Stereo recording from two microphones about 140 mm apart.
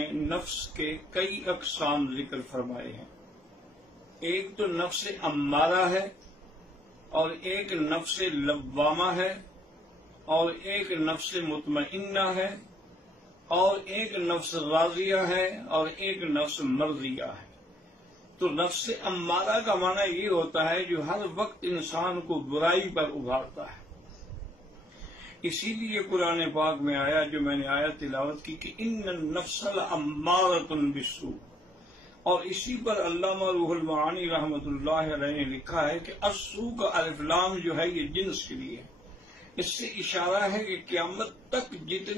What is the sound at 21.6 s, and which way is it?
A man's voice, 15° right (ahead or behind).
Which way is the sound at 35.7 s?
20° right (ahead or behind).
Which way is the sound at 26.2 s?
10° right (ahead or behind).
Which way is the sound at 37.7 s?
15° right (ahead or behind).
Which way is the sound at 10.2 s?
10° right (ahead or behind).